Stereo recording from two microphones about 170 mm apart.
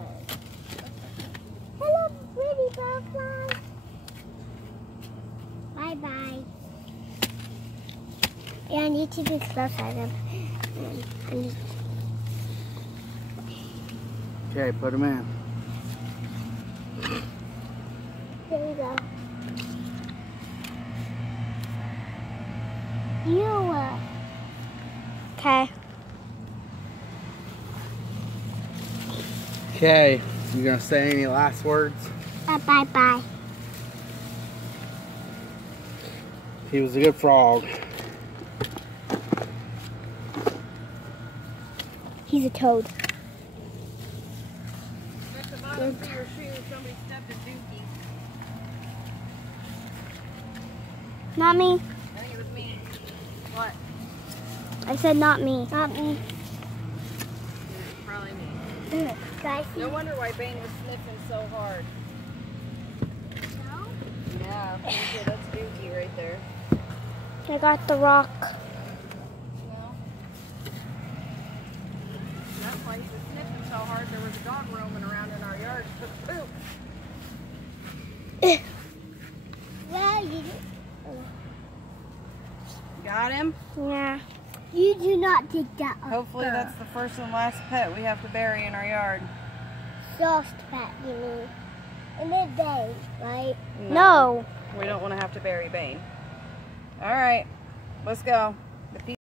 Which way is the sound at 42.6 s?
15° right (ahead or behind).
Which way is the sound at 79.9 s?
40° right (ahead or behind).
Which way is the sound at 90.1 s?
30° right (ahead or behind).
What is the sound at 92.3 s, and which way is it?
A child's voice, 25° right (ahead or behind).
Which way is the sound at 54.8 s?
5° right (ahead or behind).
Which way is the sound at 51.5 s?
10° right (ahead or behind).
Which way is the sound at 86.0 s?
20° right (ahead or behind).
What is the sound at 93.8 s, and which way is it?
Speech, centre (ahead or behind).